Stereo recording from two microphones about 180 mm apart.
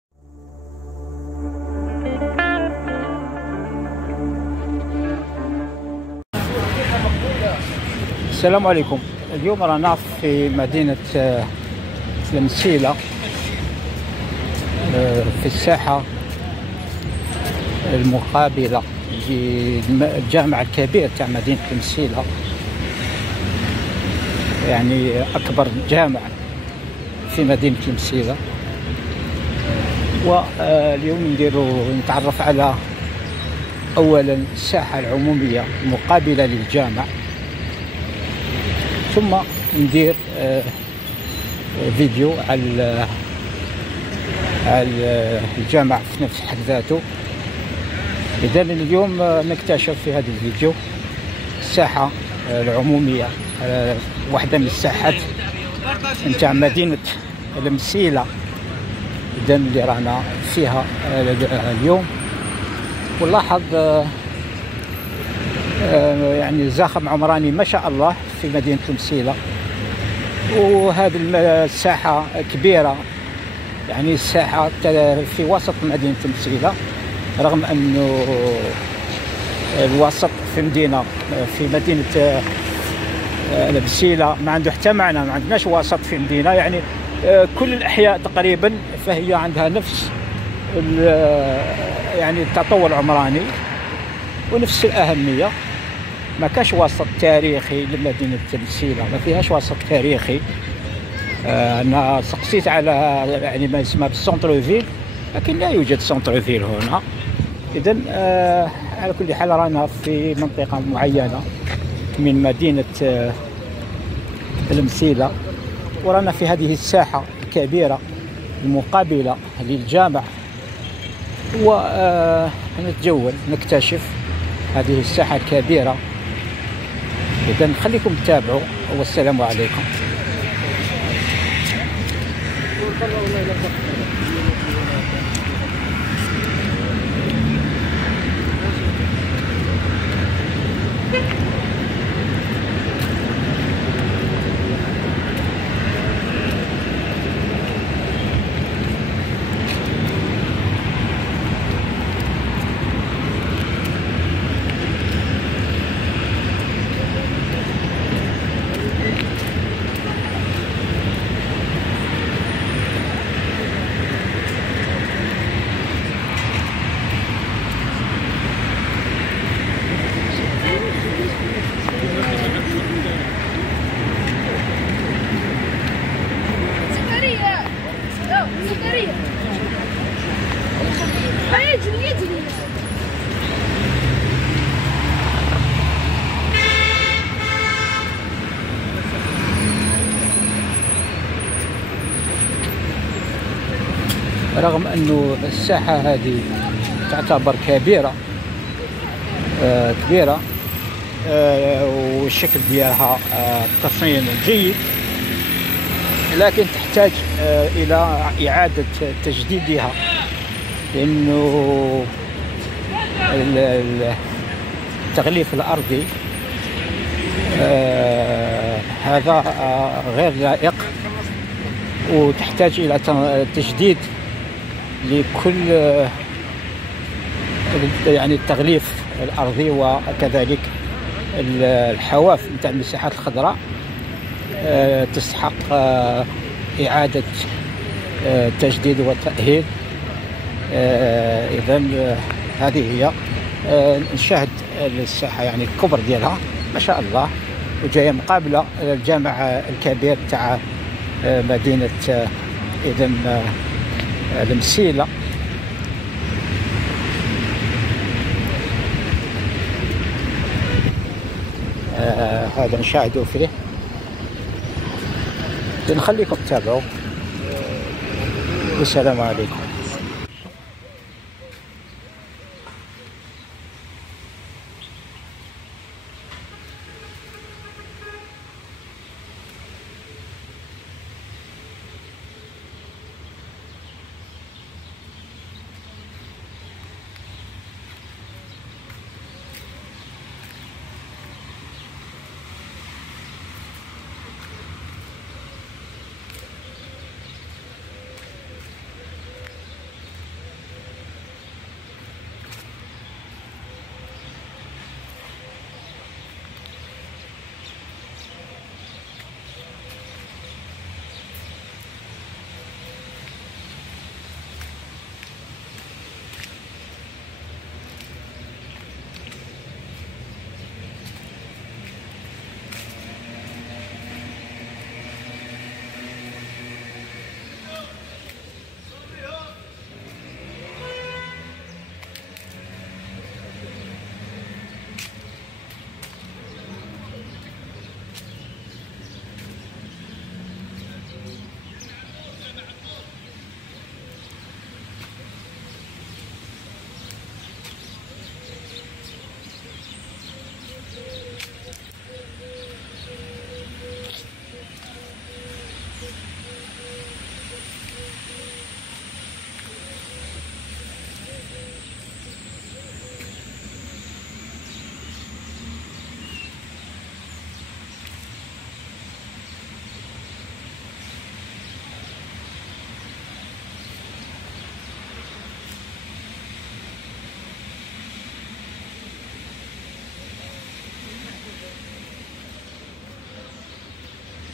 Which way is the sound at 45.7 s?
15° right (ahead or behind).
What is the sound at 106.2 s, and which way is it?
Speech, 15° right (ahead or behind).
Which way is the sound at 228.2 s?
30° right (ahead or behind).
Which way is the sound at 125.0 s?
30° right (ahead or behind).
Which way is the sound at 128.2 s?
25° right (ahead or behind).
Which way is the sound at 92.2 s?
25° right (ahead or behind).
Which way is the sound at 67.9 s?
10° right (ahead or behind).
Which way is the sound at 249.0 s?
20° right (ahead or behind).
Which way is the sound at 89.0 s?
25° right (ahead or behind).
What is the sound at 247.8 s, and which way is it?
Speech, 20° right (ahead or behind).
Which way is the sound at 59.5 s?
20° right (ahead or behind).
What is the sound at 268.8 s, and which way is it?
Speech, 20° right (ahead or behind).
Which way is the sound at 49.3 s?
25° right (ahead or behind).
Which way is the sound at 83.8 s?
25° right (ahead or behind).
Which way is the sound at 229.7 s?
5° left (ahead or behind).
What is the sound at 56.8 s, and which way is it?
Speech, 15° right (ahead or behind).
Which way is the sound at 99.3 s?
30° right (ahead or behind).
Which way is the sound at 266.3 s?
Centre (ahead or behind).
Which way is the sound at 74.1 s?
25° right (ahead or behind).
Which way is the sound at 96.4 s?
15° right (ahead or behind).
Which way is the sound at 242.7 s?
20° right (ahead or behind).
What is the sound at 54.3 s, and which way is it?
Speech, 25° right (ahead or behind).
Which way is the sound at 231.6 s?
25° right (ahead or behind).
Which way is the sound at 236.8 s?
30° right (ahead or behind).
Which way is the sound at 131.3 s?
70° right (ahead or behind).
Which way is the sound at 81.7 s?
20° right (ahead or behind).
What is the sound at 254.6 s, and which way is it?
Speech, 25° right (ahead or behind).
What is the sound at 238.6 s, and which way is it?
Speech, 25° right (ahead or behind).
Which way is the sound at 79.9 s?
5° right (ahead or behind).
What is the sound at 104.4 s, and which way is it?
Speech, 30° right (ahead or behind).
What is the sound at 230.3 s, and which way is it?
Speech, 20° right (ahead or behind).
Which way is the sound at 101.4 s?
10° right (ahead or behind).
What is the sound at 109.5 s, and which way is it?
Speech, 5° right (ahead or behind).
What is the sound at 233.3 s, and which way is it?
Speech, centre (ahead or behind).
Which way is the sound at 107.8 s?
15° right (ahead or behind).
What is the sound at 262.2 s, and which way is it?
Speech, 15° right (ahead or behind).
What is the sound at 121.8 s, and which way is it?
Speech, 30° right (ahead or behind).